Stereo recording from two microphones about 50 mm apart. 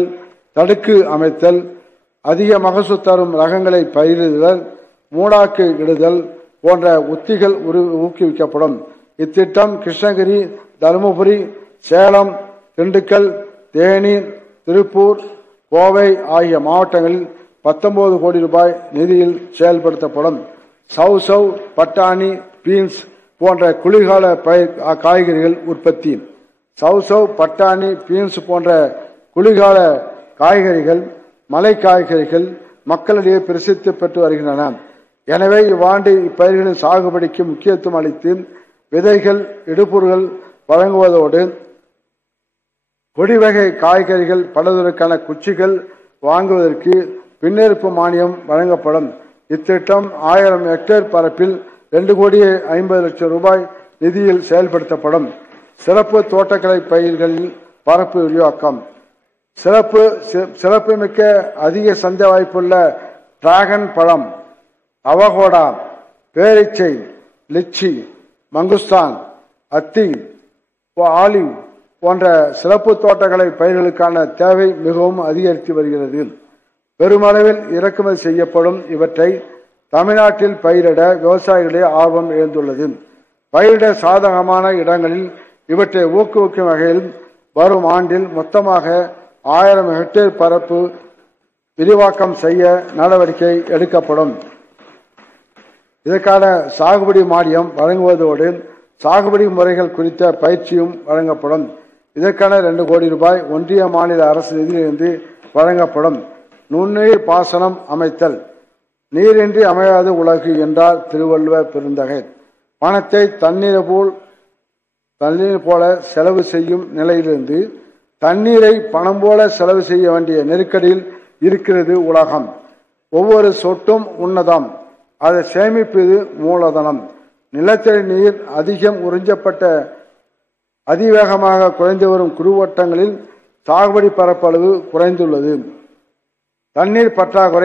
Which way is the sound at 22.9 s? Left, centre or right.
Left.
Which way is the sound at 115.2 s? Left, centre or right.
Left.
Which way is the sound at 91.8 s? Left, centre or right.
Left.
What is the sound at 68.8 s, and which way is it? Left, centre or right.
A man's voice, left.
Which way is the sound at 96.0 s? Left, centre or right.
Left.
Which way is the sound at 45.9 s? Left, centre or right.
Left.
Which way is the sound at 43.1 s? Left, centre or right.
Left.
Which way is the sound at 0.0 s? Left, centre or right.
Left.